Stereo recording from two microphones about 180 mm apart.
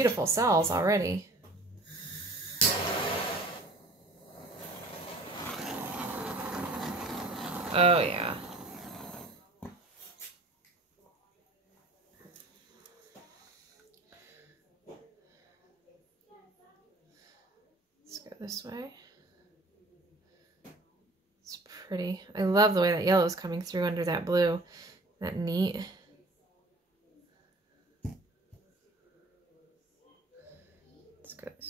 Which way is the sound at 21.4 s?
20° right (ahead or behind).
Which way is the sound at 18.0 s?
20° right (ahead or behind).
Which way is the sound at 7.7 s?
35° right (ahead or behind).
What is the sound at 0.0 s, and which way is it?
A woman's voice, 15° right (ahead or behind).